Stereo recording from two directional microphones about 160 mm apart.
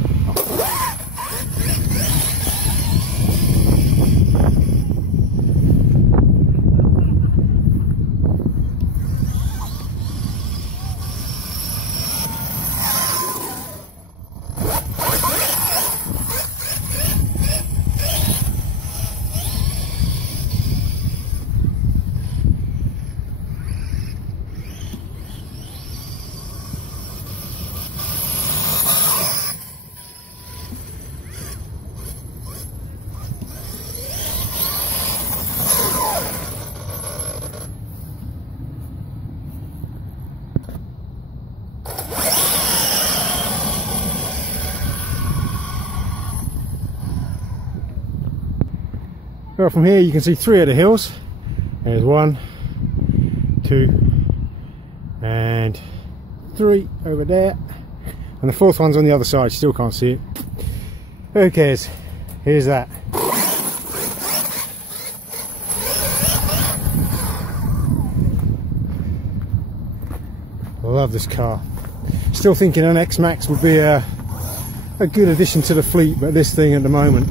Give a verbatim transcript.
Well, from here you can see three of the hills. There's one, two, and three over there. And the fourth one's on the other side, still can't see it. Who cares? Here's that. I love this car. Still thinking an X Max would be a, a good addition to the fleet, but this thing at the moment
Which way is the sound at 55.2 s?
35° right (ahead or behind).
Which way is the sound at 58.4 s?
35° right (ahead or behind).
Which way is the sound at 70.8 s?
35° right (ahead or behind).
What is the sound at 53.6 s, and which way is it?
Speech, 30° right (ahead or behind).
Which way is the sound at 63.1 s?
Centre (ahead or behind).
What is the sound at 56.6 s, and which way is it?
Speech, 35° right (ahead or behind).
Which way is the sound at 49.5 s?
20° right (ahead or behind).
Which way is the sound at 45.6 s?
5° left (ahead or behind).